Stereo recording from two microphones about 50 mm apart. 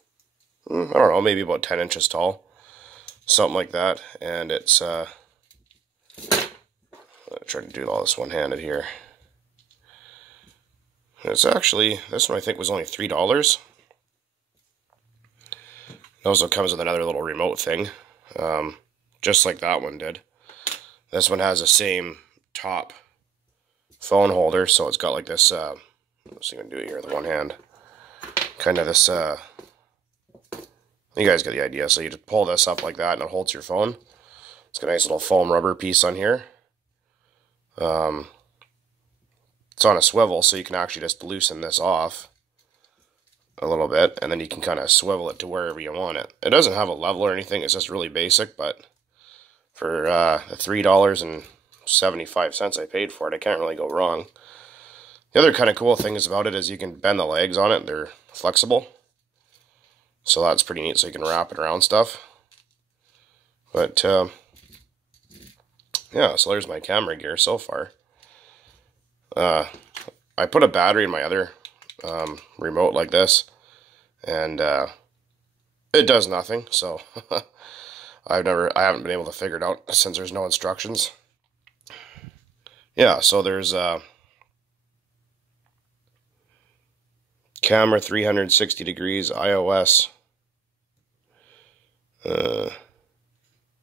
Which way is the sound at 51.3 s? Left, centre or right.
Centre.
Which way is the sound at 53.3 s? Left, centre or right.
Left.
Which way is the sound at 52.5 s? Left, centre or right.
Left.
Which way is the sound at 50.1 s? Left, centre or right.
Left.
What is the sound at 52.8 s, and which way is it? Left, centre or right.
Speech, centre.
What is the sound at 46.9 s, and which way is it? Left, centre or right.
Speech, centre.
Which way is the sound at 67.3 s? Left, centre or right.
Left.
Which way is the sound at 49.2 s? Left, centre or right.
Left.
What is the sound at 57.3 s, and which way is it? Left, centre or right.
Speech, centre.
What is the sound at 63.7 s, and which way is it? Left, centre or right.
Speech, centre.